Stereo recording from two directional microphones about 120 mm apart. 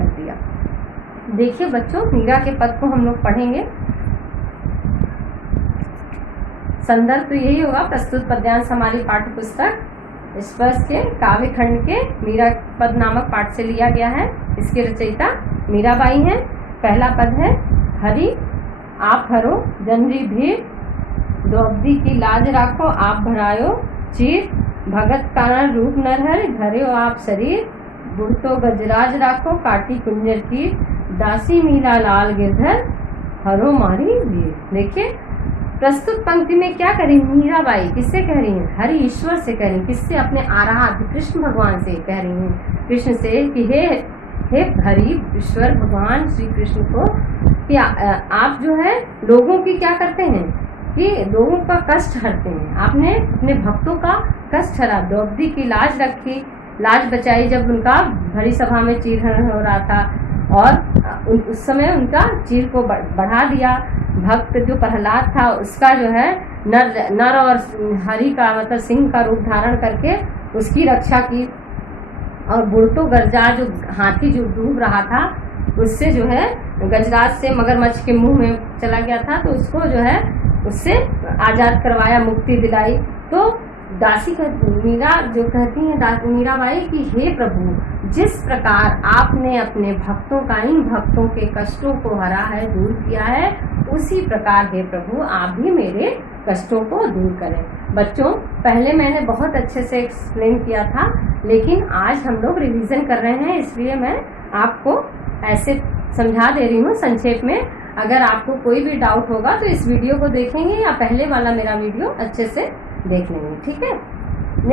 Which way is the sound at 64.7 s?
15° right (ahead or behind).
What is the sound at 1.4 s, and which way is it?
A woman's voice, 20° right (ahead or behind).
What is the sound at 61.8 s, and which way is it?
A woman's voice, 25° right (ahead or behind).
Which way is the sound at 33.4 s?
20° right (ahead or behind).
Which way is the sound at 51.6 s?
25° right (ahead or behind).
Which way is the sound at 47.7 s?
15° right (ahead or behind).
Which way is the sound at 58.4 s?
25° right (ahead or behind).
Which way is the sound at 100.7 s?
20° right (ahead or behind).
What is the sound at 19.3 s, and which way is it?
A woman's voice, 15° right (ahead or behind).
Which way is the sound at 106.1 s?
20° right (ahead or behind).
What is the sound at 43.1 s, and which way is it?
A woman's voice, 10° right (ahead or behind).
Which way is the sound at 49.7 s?
25° right (ahead or behind).